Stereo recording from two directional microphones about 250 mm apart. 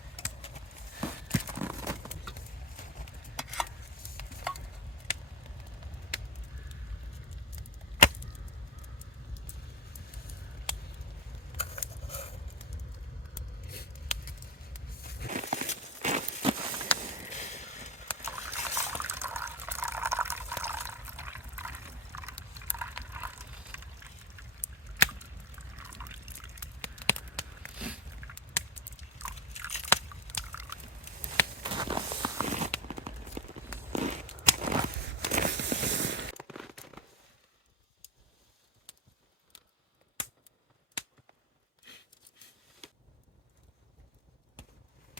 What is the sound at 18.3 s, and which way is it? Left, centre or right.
Liquid, centre.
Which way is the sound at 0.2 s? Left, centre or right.
Left.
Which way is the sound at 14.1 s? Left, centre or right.
Left.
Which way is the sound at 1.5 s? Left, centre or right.
Centre.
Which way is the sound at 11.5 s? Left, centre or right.
Left.